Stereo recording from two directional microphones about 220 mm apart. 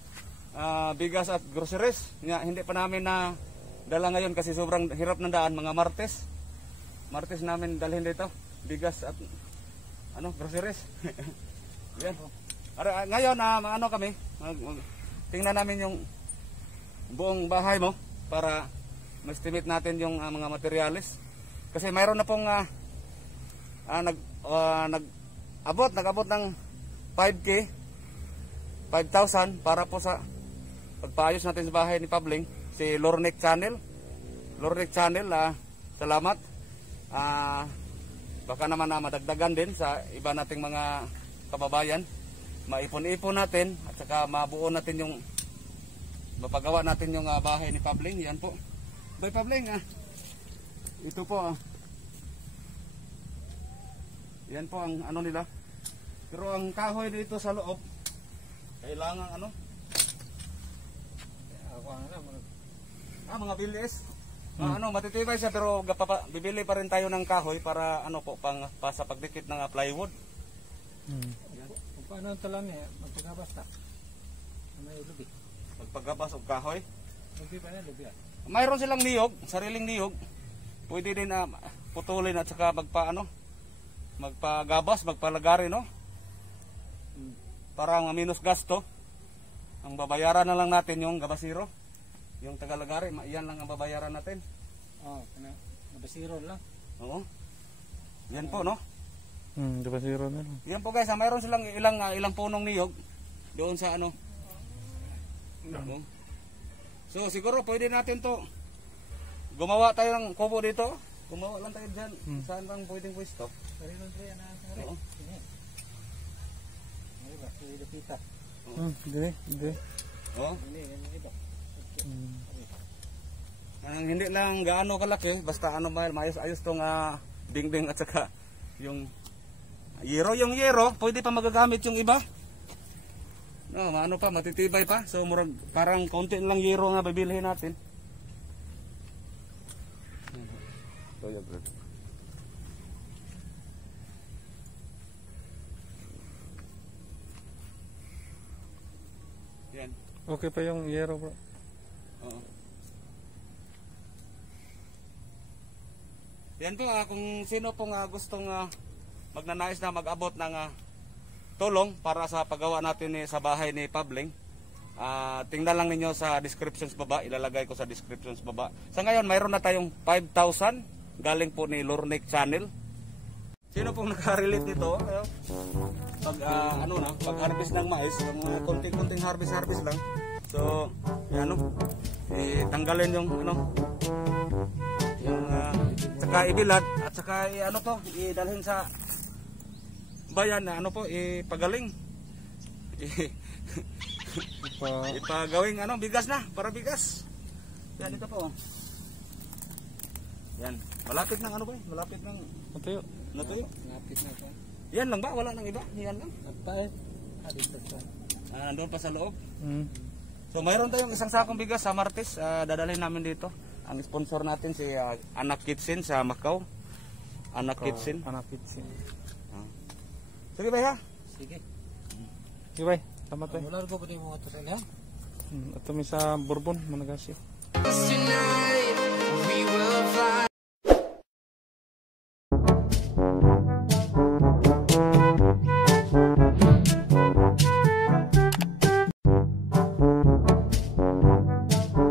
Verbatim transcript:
uh, bigas at groceries. Nga, hindi pa namin na dala ngayon kasi sobrang hirap ng daan. Mga Martes. Martes namin dalhin dito. Bigas at ano, groceries. Yan. Ara, ngayon, uh, ano kami, mag, mag, tingnan namin yung buong bahay mo para ma-estimate natin yung uh, mga materials. Kasi mayroon na pong uh, uh, nag, uh, nag-abot, nag-abot ng five K, five thousand para po sa pagpaayos natin sa bahay ni Pabling, si Lornick Channel. Lornick Channel, uh, salamat. Uh, baka naman na uh, madagdagan din sa iba nating mga kababayan. Maipon-ipon natin at saka mabuo natin yung mapagawa natin yung uh, bahay ni Pabling. Yan po. Bay Pabling, ah. Ito po, ah. Yan po ang ano nila. Pero ang kahoy dito sa loob, kailangan ano? Ah, mga bilis. Hmm. Ah, ano, matitibay siya pero gapapa, bibili pa rin tayo ng kahoy para ano po, pang pa sa pagdikit ng uh, plywood. Hmm. Kung paano ang talami, magpagabas ta. May lubi. Magpagabas o kahoy? Lubi ba na, lubi ah. Mayroon silang niyog, sariling niyog. Pwede din na uh, putulin at saka magpaano, magpagabas, magpalagari, no? Para minus gasto. Ang babayaran na lang natin yung gabasiro. Yung tagalagari, yan lang ang babayaran natin. Oh, gabasiro lang. Oo. Yan po, no? Hmm, gabasiro na lang. Yan po guys, ah, mayroon silang ilang uh, ilang punong niyog doon sa ano. No. So siguro pwede natin to gumawa tayo ng kubo dito. Gumawa lang tayo dyan. Hmm. Saan bang pwedeng pwesto? Oo. Hmm, hindi, hindi. Oo. Hmm. Ang hindi lang gaano kalaki, basta ano ba, maayos-ayos tong uh, dingding at saka yung yero, yung yero, pwede pa magagamit yung iba. No, ano pa, matitibay pa. So murag parang konti lang yero nga bibilihin natin. So, yeah, bro. Yan. Okay pa yung yero, bro. Oo. Yan po, uh, kung sino pong uh, gustong uh, magnanais na mag-abot ng uh, tulong para sa paggawa natin ni, sa bahay ni Pabling, uh, tingnan lang ninyo sa descriptions baba, ilalagay ko sa descriptions baba. Sa ngayon mayroon na tayong five thousand galing po ni Lornick Channel. Sino pong nakarelate dito? Pag uh, ano na, pag harvest ng mais, mga konting-konting harvest harvest lang. So, yan ano, eh, tanggalin yung ano, yung uh, saka ibilad at saka eh, ano to, idalhin sa bayan na ano po, ipagaling. Ipagawing ano, bigas na, para bigas. Yan ito po. Yan, malapit ng ano po eh, malapit ng natuyo. Natuyo. Malapit na ito. Yan lang ba? Wala nang iba? Yan lang? Nagpahit. Ah, nandun pa sa loob. Hmm. So mayroon tayong isang sakong bigas sa Martes, uh, dadalhin namin dito. Ang sponsor natin si uh, Anak Kitchen sa Macau. Anak oh, Kitchen. Anak Kitchen. Ah. Sige bay ha? Sige. Sige bay, tama tayo. Mular ko pa din mga ito ha? Hmm, ito may sa Bourbon, Managassi. Tonight we will fly.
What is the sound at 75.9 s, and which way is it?
A man's voice, 5° left (ahead or behind).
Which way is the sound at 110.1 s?
5° left (ahead or behind).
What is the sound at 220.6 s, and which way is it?
A man's voice, 15° left (ahead or behind).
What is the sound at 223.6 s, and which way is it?
Speech, 25° right (ahead or behind).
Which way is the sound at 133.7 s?
45° right (ahead or behind).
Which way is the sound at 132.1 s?
25° right (ahead or behind).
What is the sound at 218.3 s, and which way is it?
Speech, 10° right (ahead or behind).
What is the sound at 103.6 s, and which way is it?
A man's voice, 40° right (ahead or behind).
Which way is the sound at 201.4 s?
20° left (ahead or behind).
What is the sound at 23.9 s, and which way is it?
A man's voice, 10° left (ahead or behind).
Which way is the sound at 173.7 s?
Centre (ahead or behind).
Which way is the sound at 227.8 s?
Centre (ahead or behind).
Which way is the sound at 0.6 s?
10° left (ahead or behind).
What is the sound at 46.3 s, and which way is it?
Speech, 5° right (ahead or behind).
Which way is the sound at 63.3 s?
15° left (ahead or behind).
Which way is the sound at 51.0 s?
15° right (ahead or behind).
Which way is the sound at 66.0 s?
10° left (ahead or behind).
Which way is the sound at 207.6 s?
30° right (ahead or behind).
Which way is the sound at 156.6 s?
45° right (ahead or behind).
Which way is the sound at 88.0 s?
10° left (ahead or behind).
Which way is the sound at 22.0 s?
10° left (ahead or behind).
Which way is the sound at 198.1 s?
15° right (ahead or behind).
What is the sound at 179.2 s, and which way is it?
Music, 15° left (ahead or behind).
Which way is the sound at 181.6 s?
Centre (ahead or behind).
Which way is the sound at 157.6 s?
15° right (ahead or behind).